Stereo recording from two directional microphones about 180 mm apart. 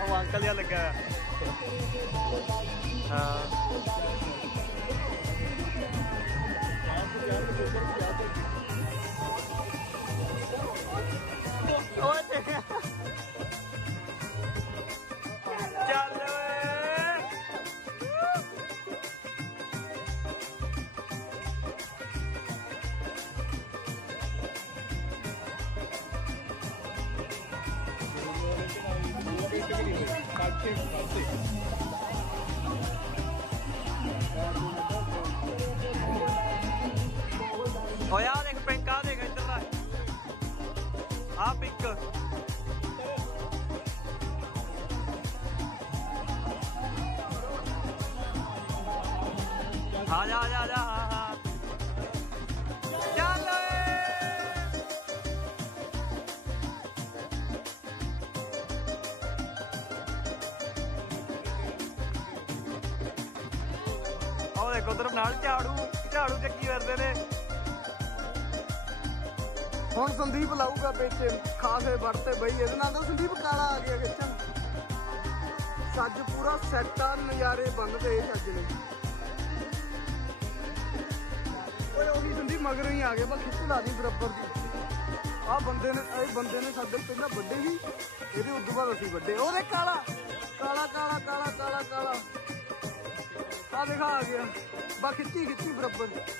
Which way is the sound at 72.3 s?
20° right (ahead or behind).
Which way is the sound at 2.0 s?
20° right (ahead or behind).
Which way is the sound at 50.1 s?
15° right (ahead or behind).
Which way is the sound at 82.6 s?
5° left (ahead or behind).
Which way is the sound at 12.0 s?
20° right (ahead or behind).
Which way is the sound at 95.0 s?
15° right (ahead or behind).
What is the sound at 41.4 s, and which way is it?
Music, 15° right (ahead or behind).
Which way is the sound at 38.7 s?
15° right (ahead or behind).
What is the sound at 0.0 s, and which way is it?
Speech, 20° right (ahead or behind).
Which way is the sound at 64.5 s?
15° right (ahead or behind).